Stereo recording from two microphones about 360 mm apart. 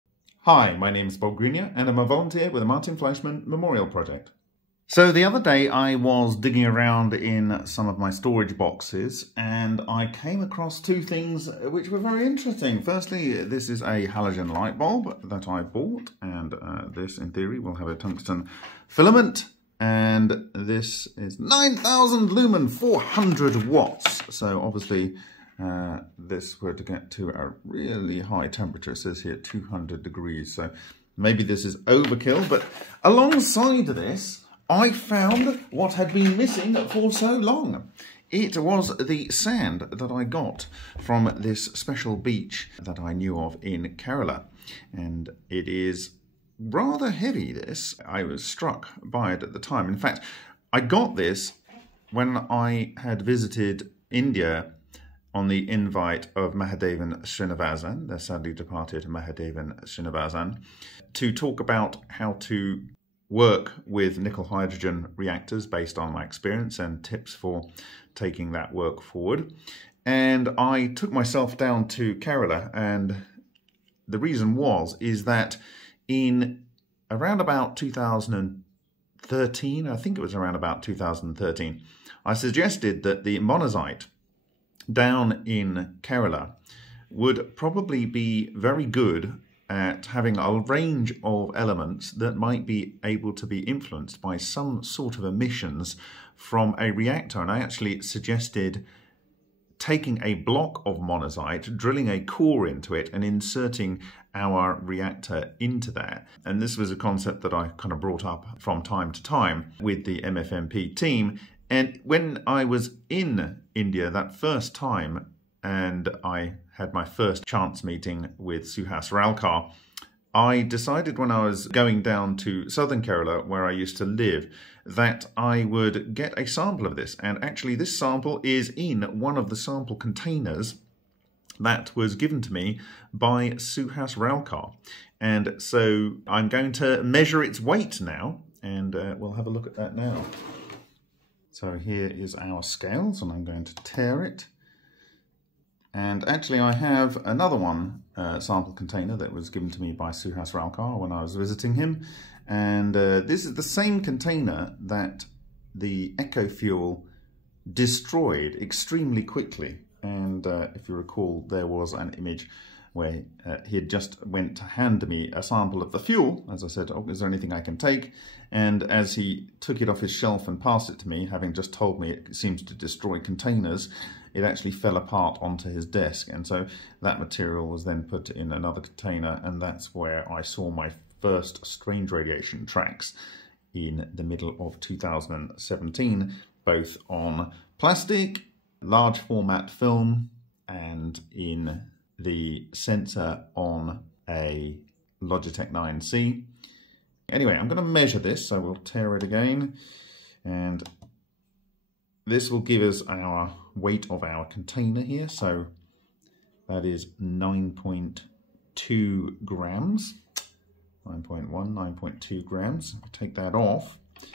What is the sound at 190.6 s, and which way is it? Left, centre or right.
Speech, centre.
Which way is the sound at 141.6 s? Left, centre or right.
Centre.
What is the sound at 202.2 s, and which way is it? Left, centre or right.
Speech, centre.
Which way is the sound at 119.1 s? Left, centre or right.
Centre.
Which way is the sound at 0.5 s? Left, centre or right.
Centre.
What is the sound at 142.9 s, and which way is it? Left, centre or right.
Speech, centre.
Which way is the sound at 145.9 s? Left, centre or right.
Centre.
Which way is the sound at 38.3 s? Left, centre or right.
Centre.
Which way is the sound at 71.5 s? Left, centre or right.
Centre.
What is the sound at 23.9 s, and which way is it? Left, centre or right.
Speech, centre.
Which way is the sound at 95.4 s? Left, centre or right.
Centre.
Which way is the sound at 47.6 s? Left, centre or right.
Centre.